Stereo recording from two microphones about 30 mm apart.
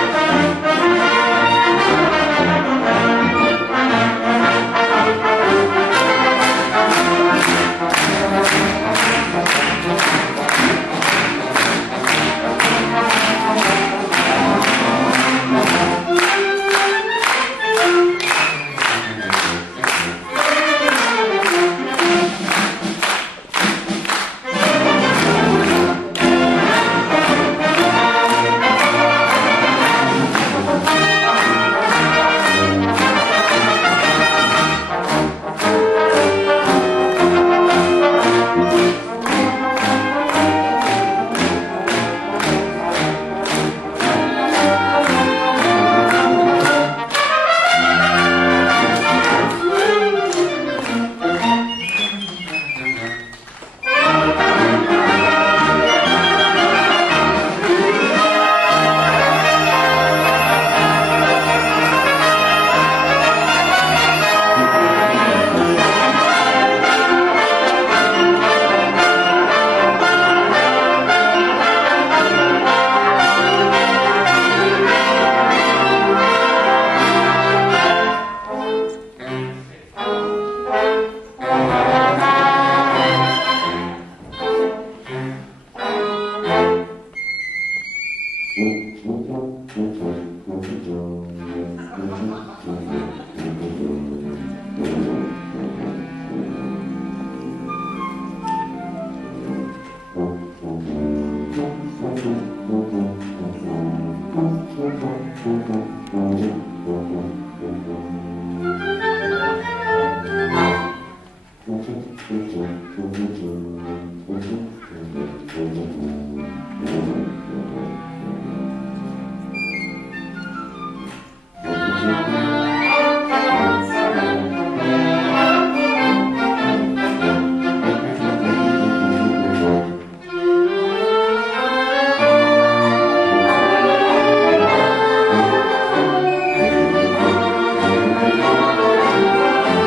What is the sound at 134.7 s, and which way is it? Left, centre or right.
Music, centre.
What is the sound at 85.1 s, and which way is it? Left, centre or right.
Cello, centre.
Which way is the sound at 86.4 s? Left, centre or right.
Centre.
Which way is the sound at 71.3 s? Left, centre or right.
Centre.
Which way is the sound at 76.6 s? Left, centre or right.
Centre.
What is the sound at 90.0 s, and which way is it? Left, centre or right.
Brass instrument, centre.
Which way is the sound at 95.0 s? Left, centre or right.
Centre.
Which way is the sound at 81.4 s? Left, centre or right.
Centre.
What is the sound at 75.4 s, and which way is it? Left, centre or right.
Change ringing, centre.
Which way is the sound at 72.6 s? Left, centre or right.
Centre.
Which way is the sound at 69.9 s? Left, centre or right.
Centre.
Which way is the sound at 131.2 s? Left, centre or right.
Centre.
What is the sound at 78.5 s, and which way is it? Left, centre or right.
Music, centre.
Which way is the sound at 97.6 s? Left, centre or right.
Right.